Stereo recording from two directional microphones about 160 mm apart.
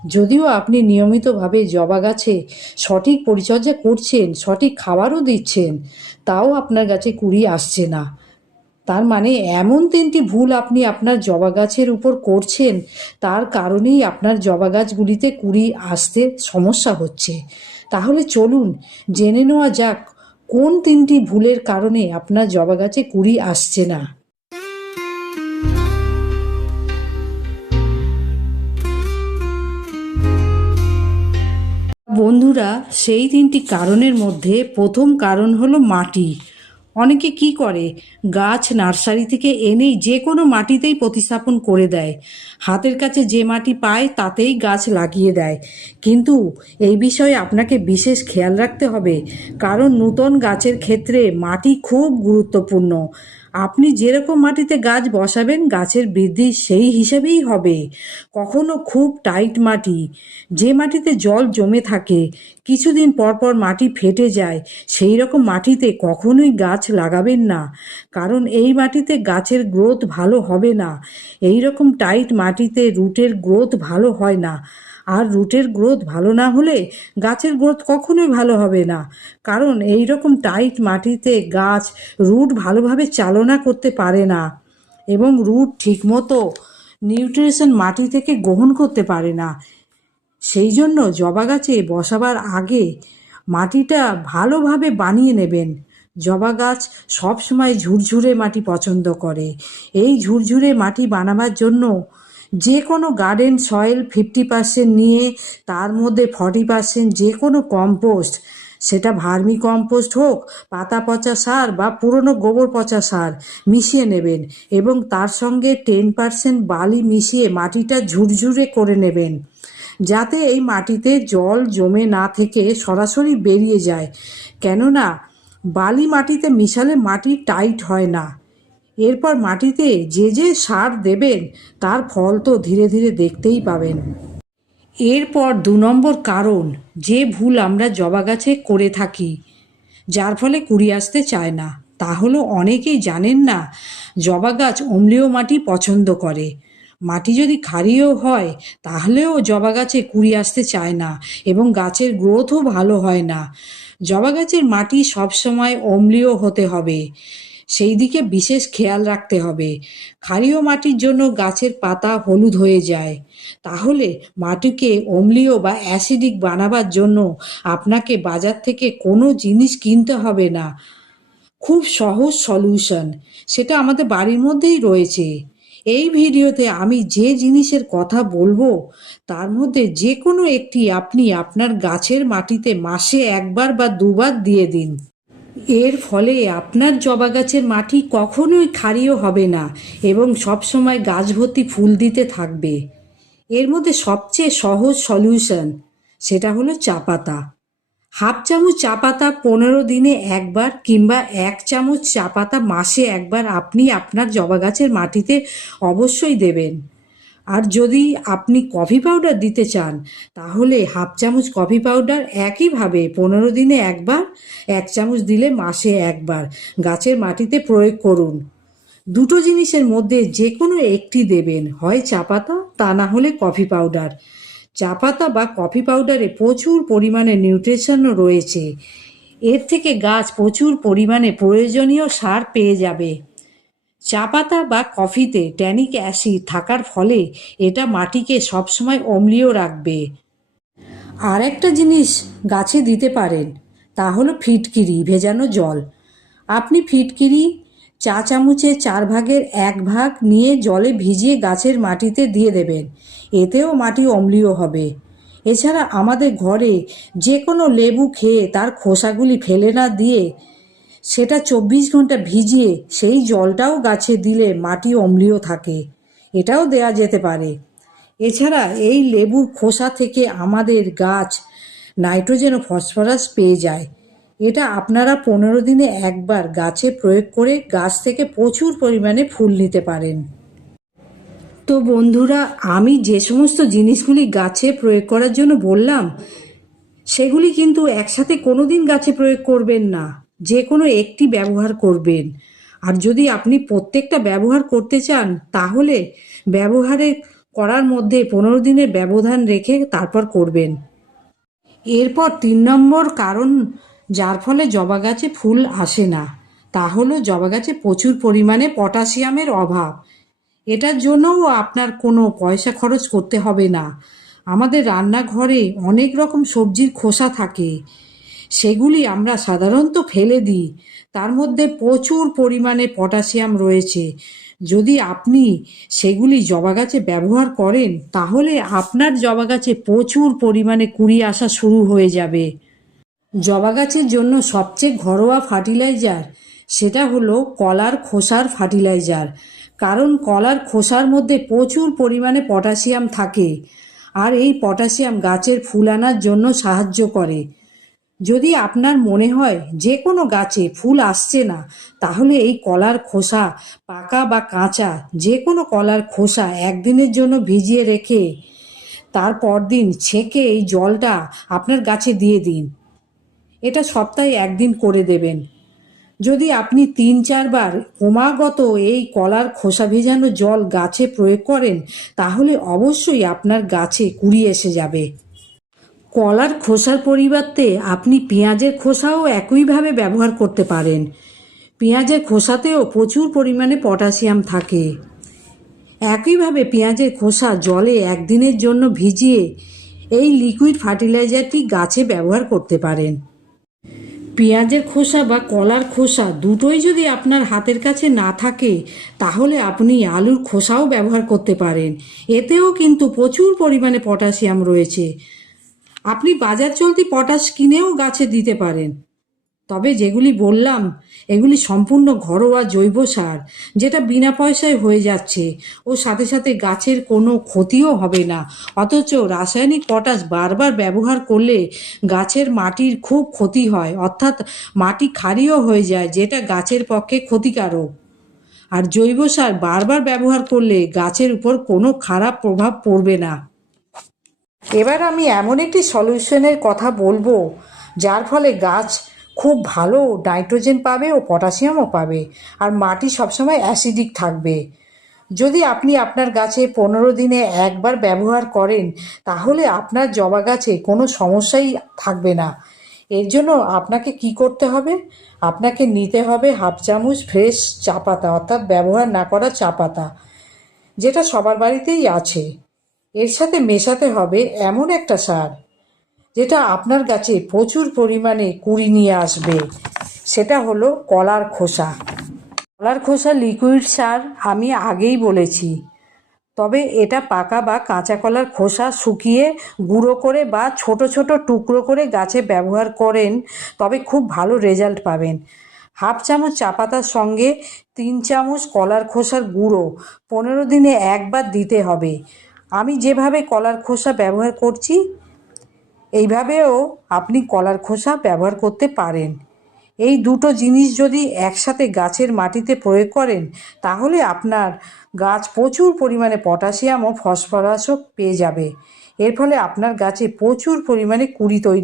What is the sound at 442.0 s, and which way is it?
A woman's voice, 25° right (ahead or behind).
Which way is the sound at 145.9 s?
15° right (ahead or behind).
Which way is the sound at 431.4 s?
15° right (ahead or behind).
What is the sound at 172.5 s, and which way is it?
Speech, 20° right (ahead or behind).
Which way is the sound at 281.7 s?
15° right (ahead or behind).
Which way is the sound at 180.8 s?
40° right (ahead or behind).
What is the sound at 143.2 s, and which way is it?
Speech, 40° left (ahead or behind).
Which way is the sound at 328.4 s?
10° right (ahead or behind).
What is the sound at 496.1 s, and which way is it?
A woman's voice, 20° right (ahead or behind).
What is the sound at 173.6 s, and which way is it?
Speech, 30° right (ahead or behind).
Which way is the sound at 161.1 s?
30° right (ahead or behind).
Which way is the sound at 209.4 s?
20° right (ahead or behind).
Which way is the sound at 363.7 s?
25° right (ahead or behind).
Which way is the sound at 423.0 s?
15° right (ahead or behind).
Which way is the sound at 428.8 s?
45° left (ahead or behind).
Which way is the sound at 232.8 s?
40° left (ahead or behind).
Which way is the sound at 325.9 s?
30° right (ahead or behind).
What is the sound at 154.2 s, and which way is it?
Speech, 35° left (ahead or behind).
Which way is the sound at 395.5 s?
35° right (ahead or behind).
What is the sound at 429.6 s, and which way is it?
Speech, 15° right (ahead or behind).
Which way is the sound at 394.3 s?
30° right (ahead or behind).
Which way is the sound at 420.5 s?
40° left (ahead or behind).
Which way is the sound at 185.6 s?
20° right (ahead or behind).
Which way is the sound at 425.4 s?
15° right (ahead or behind).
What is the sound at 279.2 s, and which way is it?
Speech, 20° right (ahead or behind).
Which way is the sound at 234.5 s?
40° left (ahead or behind).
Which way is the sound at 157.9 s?
35° left (ahead or behind).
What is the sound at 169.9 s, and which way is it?
Speech, 30° right (ahead or behind).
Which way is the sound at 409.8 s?
30° right (ahead or behind).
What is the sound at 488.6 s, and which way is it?
A woman's voice, 15° right (ahead or behind).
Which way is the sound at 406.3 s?
35° right (ahead or behind).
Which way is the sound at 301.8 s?
30° right (ahead or behind).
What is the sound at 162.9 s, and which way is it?
Speech, 30° right (ahead or behind).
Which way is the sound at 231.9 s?
40° left (ahead or behind).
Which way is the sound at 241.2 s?
25° right (ahead or behind).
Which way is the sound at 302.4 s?
20° right (ahead or behind).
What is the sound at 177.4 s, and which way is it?
Speech, 30° right (ahead or behind).